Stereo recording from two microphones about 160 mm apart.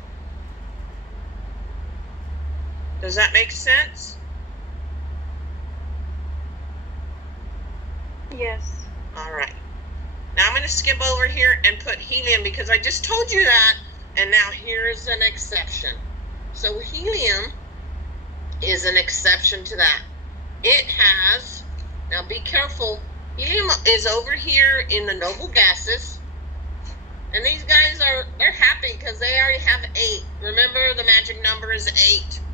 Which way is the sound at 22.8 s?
15° right (ahead or behind).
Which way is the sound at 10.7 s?
20° left (ahead or behind).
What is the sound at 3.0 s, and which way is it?
A woman's voice, 15° left (ahead or behind).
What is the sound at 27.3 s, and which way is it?
A woman's voice, 15° left (ahead or behind).